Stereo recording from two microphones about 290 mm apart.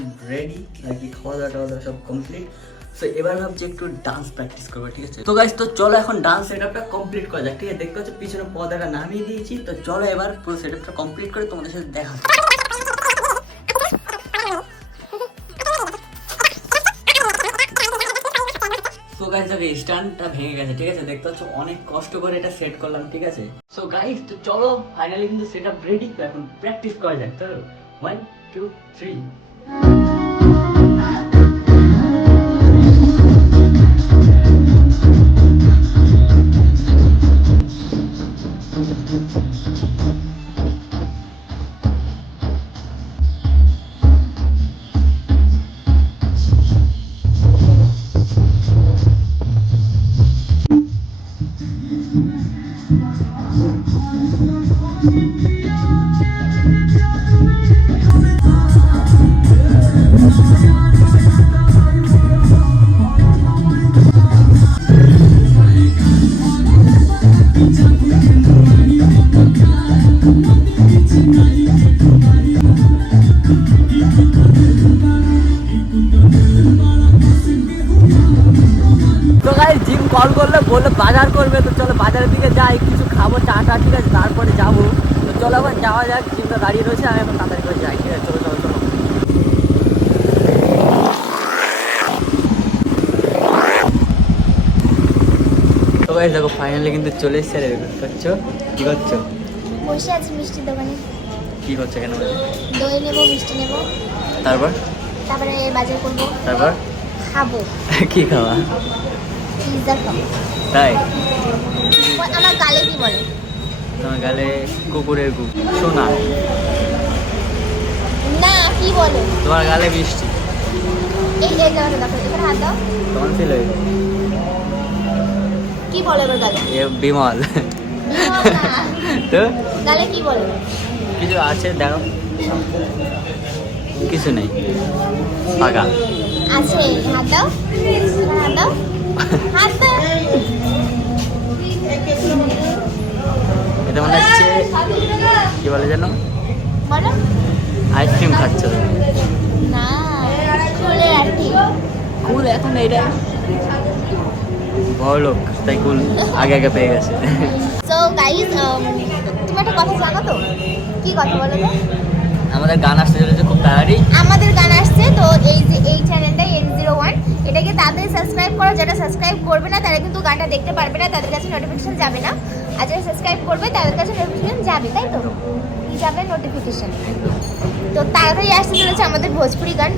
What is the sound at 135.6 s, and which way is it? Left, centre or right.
Speech, centre.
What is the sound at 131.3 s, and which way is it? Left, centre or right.
Speech, centre.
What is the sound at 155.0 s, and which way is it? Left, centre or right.
Speech, centre.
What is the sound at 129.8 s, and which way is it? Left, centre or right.
Speech, centre.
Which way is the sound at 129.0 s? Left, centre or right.
Centre.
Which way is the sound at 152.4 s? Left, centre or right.
Centre.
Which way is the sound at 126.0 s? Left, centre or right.
Centre.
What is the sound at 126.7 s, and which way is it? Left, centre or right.
Speech, centre.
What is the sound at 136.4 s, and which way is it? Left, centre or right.
A woman's voice, centre.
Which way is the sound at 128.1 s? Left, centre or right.
Centre.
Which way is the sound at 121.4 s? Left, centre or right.
Centre.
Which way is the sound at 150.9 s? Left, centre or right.
Centre.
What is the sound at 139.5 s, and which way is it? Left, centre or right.
Speech, centre.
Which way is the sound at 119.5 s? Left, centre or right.
Centre.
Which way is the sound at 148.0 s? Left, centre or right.
Centre.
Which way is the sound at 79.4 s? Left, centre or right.
Centre.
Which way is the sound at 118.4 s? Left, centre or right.
Centre.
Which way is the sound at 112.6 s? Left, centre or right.
Centre.